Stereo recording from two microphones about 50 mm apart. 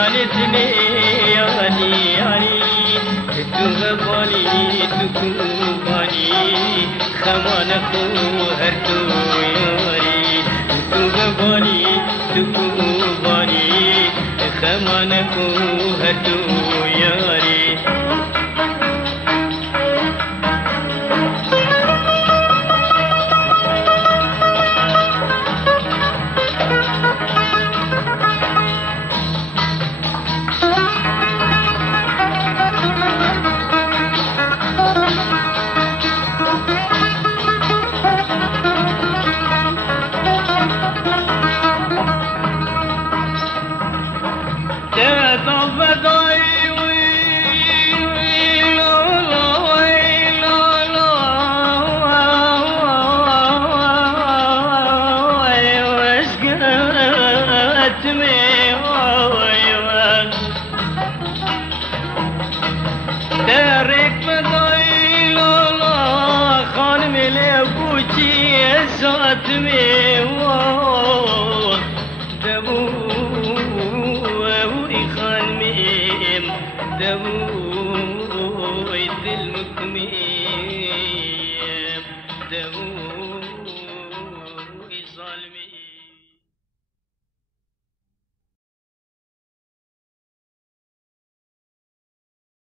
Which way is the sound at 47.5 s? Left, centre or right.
Left.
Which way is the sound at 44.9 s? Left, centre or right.
Left.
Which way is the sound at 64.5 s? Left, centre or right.
Left.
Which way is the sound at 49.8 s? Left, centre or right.
Left.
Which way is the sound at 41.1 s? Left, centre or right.
Left.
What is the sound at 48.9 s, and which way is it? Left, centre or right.
Music, left.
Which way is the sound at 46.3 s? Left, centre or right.
Left.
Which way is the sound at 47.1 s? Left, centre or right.
Left.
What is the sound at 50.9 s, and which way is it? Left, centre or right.
Music, centre.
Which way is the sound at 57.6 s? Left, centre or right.
Left.